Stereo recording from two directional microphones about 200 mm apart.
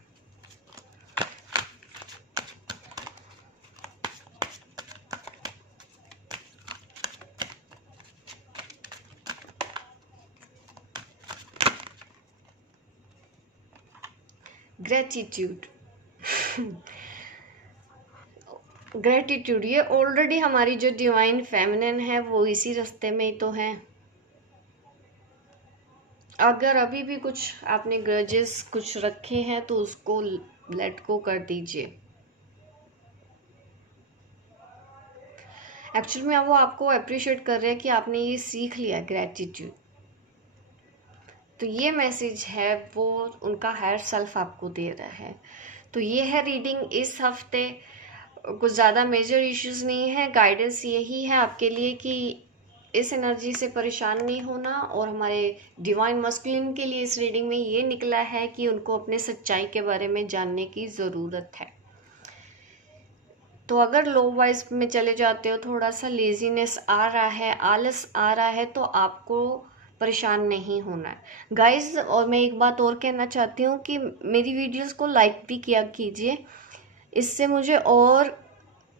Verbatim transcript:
Gratitude gratitude ये already हमारी जो डिवाइन फेमिनिन है वो इसी रास्ते में ही तो है। अगर अभी भी कुछ आपने ग्रजेस कुछ रखे हैं तो उसको लेट गो कर दीजिए। एक्चुअली में वो आपको अप्रिशिएट कर रहे हैं कि आपने ये सीख लिया ग्रेटिट्यूड। तो ये मैसेज है वो उनका हायर सेल्फ आपको दे रहा है। तो ये है रीडिंग इस हफ्ते। कुछ ज़्यादा मेजर इश्यूज नहीं है। गाइडेंस यही है आपके लिए कि इस एनर्जी से परेशान नहीं होना। और हमारे डिवाइन मस्कुलिन के लिए इस रीडिंग में ये निकला है कि उनको अपने सच्चाई के बारे में जानने की ज़रूरत है। तो अगर लो वाइज में चले जाते हो, थोड़ा सा लेजीनेस आ रहा है, आलस आ रहा है, तो आपको परेशान नहीं होना है गाइज। और मैं एक बात और कहना चाहती हूँ कि मेरी वीडियोस को लाइक भी किया कीजिए। इससे मुझे और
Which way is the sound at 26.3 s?
45° right (ahead or behind).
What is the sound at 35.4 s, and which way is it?
Speech, 40° right (ahead or behind).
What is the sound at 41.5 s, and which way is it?
A woman's voice, 45° right (ahead or behind).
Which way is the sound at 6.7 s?
20° right (ahead or behind).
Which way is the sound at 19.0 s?
45° right (ahead or behind).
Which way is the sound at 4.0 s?
20° right (ahead or behind).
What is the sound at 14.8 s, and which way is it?
A woman's voice, 40° right (ahead or behind).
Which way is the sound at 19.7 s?
45° right (ahead or behind).